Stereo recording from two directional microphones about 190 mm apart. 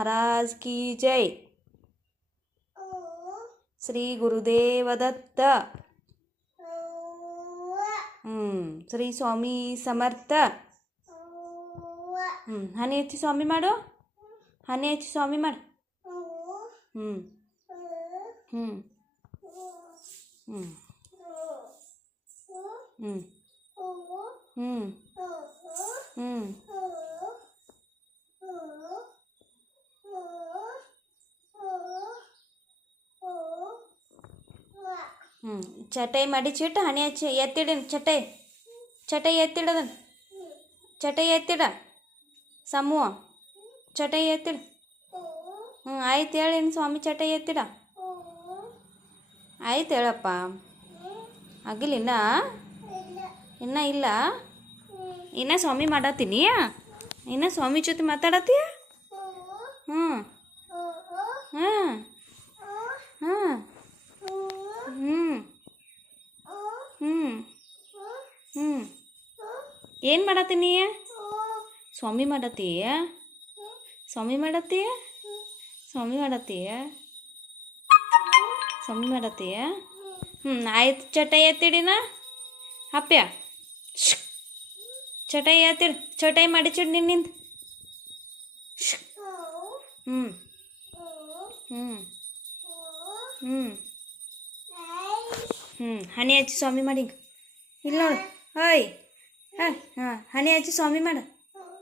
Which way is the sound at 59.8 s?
15° right (ahead or behind).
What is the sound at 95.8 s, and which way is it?
Speech, 5° right (ahead or behind).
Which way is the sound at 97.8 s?
15° left (ahead or behind).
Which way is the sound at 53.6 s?
15° right (ahead or behind).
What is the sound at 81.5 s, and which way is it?
Speech, 15° right (ahead or behind).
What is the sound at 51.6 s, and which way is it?
Speech, 15° right (ahead or behind).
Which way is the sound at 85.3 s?
15° right (ahead or behind).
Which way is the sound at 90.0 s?
15° right (ahead or behind).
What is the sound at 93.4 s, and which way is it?
Speech, 10° right (ahead or behind).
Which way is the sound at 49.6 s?
15° right (ahead or behind).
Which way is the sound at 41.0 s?
15° right (ahead or behind).